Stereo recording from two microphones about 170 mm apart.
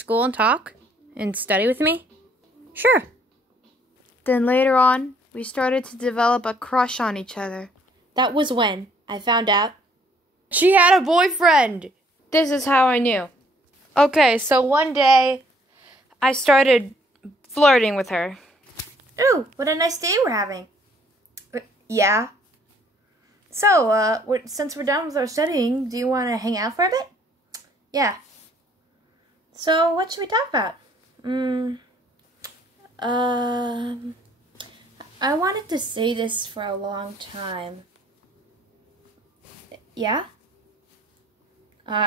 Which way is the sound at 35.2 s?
20° right (ahead or behind).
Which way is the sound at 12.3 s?
15° left (ahead or behind).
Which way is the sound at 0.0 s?
10° right (ahead or behind).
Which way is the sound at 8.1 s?
25° right (ahead or behind).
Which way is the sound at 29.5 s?
25° right (ahead or behind).